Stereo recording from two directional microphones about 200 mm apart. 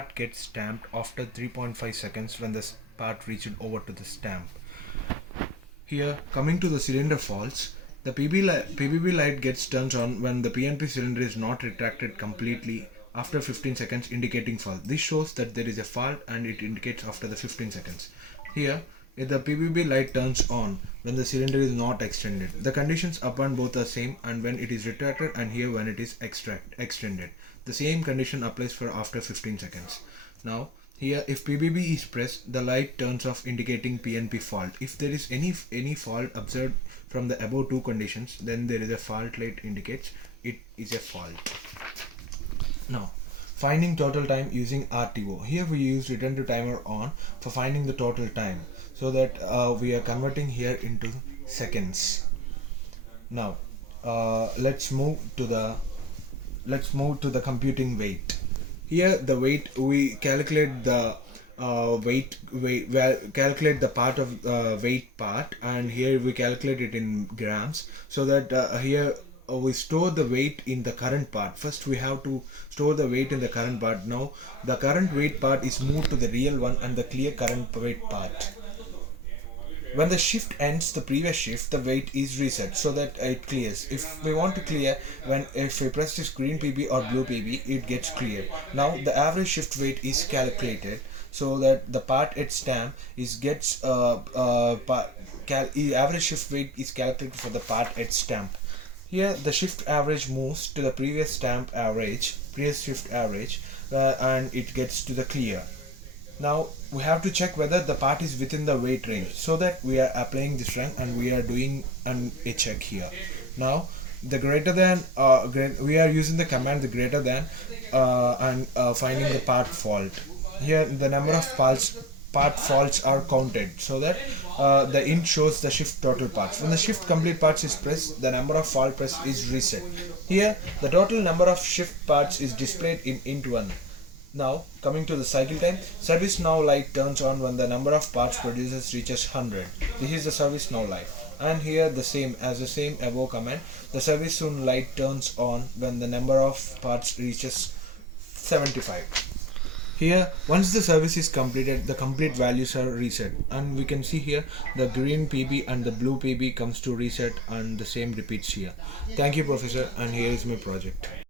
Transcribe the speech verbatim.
gets stamped after three point five seconds when the part reached over to the stamp. Here, coming to the cylinder faults, the P B B light gets turned on when the P N P cylinder is not retracted completely after fifteen seconds, indicating fault. This shows that there is a fault and it indicates after the fifteen seconds. Here, if the P B B light turns on when the cylinder is not extended. The conditions upon both are same, and when it is retracted and here when it is extract, extended. The same condition applies for after fifteen seconds. Now, here if P B B is pressed, the light turns off, indicating P N P fault. If there is any any fault observed from the above two conditions, then there is a fault light indicates it is a fault. Now, finding total time using R T O. Here we use return to timer on for finding the total time, so that uh, we are converting here into seconds. Now, uh, let's move to the let's move to the computing weight. Here the weight, we calculate the uh, weight, weight well, calculate the part of uh, weight part, and here we calculate it in grams, so that uh, here uh, we store the weight in the current part. First we have to store the weight in the current part. Now the current weight part is moved to the real one and the clear current weight part. When the shift ends the previous shift, the weight is reset so that it clears. If we want to clear, when if we press this green P B or blue P B, it gets cleared. Now the average shift weight is calculated so that the part at stamp is gets uh, uh, part, cal average shift weight is calculated for the part at stamp. Here the shift average moves to the previous stamp average, previous shift average, uh, and it gets to the clear. Now we have to check whether the part is within the weight range, so that we are applying this run and we are doing an, a check here. Now the greater than uh, we are using the command the greater than uh, and uh, finding the part fault. Here the number of parts part faults are counted, so that uh, the int shows the shift total parts. When the shift complete parts is pressed, the number of fault press is reset. Here the total number of shift parts is displayed in int one. Now coming to the cycle time, service now light turns on when the number of parts produced reaches one hundred. This is the service now light, and here the same as the same above command, the service soon light turns on when the number of parts reaches seventy-five. Here once the service is completed, the complete values are reset, and we can see here the green P B and the blue P B comes to reset, and the same repeats here. Thank you, Professor, and here is my project.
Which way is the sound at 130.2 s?
35° right (ahead or behind).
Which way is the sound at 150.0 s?
35° right (ahead or behind).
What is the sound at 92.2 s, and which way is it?
Speech, 35° right (ahead or behind).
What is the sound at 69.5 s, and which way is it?
Speech, 40° right (ahead or behind).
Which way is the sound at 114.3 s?
45° right (ahead or behind).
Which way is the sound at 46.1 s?
45° right (ahead or behind).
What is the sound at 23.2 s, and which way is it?
Speech, 45° right (ahead or behind).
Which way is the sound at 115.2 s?
45° right (ahead or behind).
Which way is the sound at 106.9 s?
35° right (ahead or behind).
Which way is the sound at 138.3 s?
35° right (ahead or behind).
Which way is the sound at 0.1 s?
50° right (ahead or behind).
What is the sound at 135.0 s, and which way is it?
Speech, 35° right (ahead or behind).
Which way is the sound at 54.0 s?
40° right (ahead or behind).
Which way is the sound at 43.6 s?
40° right (ahead or behind).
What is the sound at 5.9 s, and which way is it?
A man's voice, 45° right (ahead or behind).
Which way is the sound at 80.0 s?
35° right (ahead or behind).